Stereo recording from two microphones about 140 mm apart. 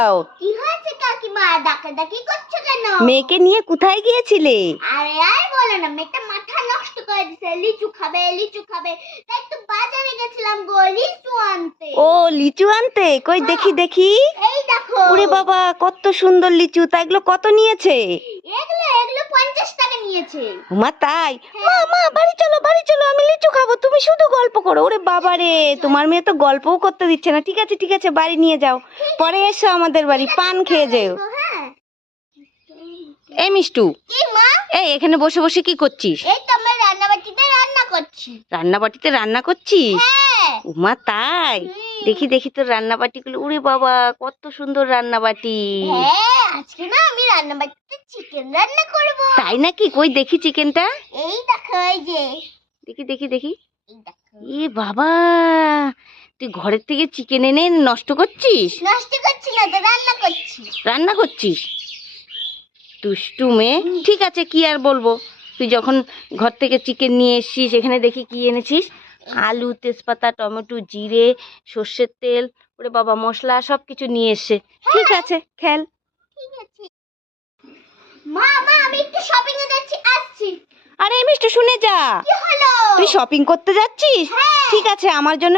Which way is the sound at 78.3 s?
20° right (ahead or behind).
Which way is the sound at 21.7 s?
Centre (ahead or behind).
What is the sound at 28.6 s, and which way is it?
A woman's voice, 10° right (ahead or behind).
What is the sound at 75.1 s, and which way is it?
Speech, 15° right (ahead or behind).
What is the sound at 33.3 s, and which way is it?
Speech, centre (ahead or behind).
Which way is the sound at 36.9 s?
30° right (ahead or behind).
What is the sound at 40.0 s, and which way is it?
Babbling, 30° right (ahead or behind).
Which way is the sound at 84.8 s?
5° right (ahead or behind).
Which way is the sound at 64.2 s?
5° left (ahead or behind).